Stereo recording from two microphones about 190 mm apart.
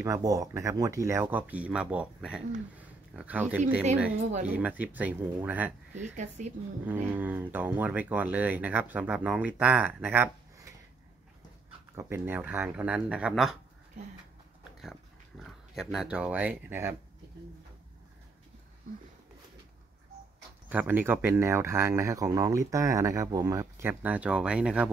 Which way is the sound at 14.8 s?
Centre (ahead or behind).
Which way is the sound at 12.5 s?
10° right (ahead or behind).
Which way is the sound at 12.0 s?
10° right (ahead or behind).